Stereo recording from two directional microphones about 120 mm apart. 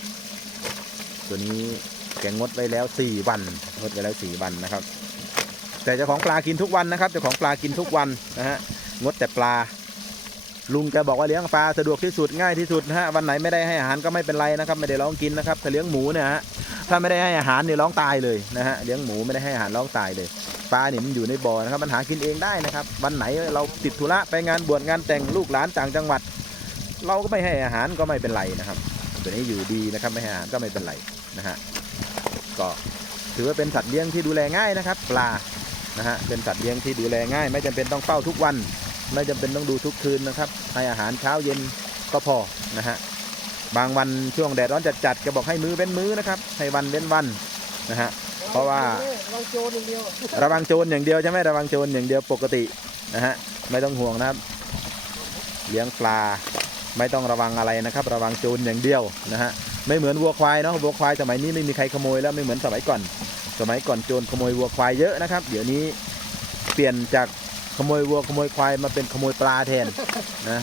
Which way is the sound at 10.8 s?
35° right (ahead or behind).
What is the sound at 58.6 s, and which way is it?
Speech, 30° right (ahead or behind).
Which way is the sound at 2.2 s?
30° right (ahead or behind).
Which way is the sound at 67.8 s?
30° right (ahead or behind).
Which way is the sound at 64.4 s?
20° right (ahead or behind).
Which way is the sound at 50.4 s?
25° right (ahead or behind).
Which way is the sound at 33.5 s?
15° right (ahead or behind).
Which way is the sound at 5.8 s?
25° right (ahead or behind).